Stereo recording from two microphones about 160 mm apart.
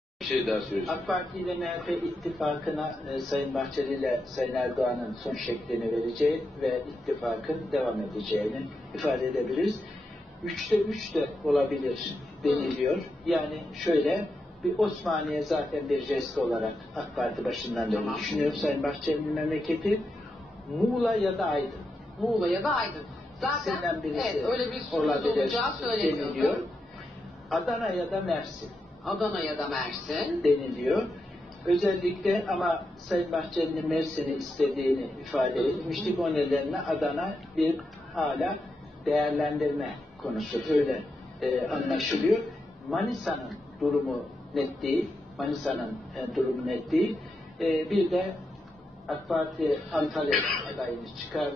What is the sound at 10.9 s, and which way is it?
A man's voice, centre (ahead or behind).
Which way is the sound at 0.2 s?
Centre (ahead or behind).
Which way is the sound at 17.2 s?
Centre (ahead or behind).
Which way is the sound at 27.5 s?
Centre (ahead or behind).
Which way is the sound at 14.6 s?
Centre (ahead or behind).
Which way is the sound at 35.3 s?
Centre (ahead or behind).